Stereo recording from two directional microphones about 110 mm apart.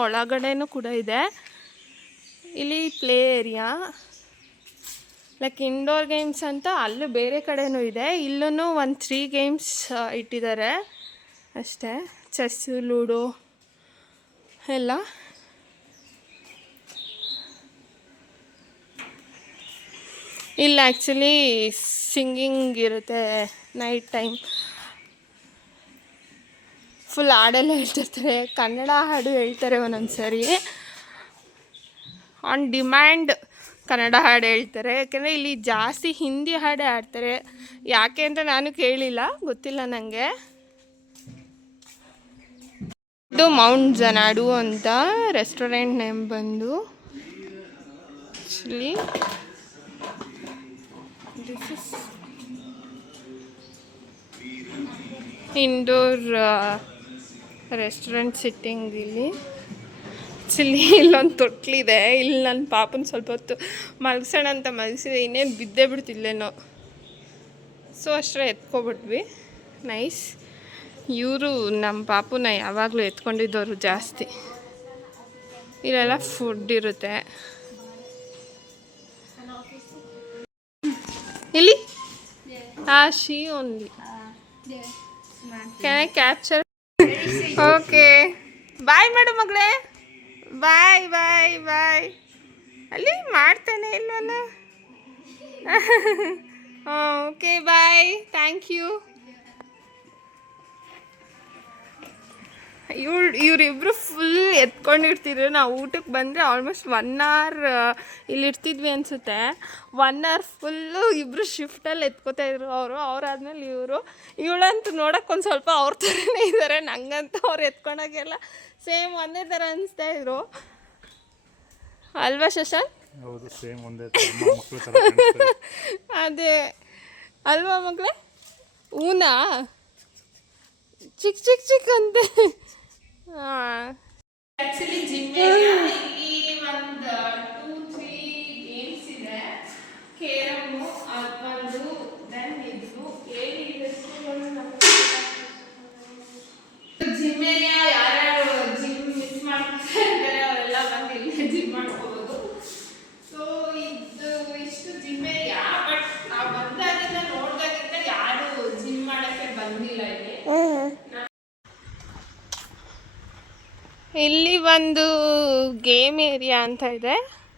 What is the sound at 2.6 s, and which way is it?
Speech, 15° left (ahead or behind).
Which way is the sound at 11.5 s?
25° right (ahead or behind).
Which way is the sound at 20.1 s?
15° right (ahead or behind).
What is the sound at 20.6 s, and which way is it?
Speech, 5° left (ahead or behind).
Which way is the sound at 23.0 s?
25° left (ahead or behind).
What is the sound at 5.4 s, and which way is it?
A woman's voice, 15° left (ahead or behind).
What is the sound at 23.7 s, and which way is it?
Speech, 5° left (ahead or behind).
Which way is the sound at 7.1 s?
35° right (ahead or behind).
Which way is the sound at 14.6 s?
Centre (ahead or behind).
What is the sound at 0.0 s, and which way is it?
Speech, 10° right (ahead or behind).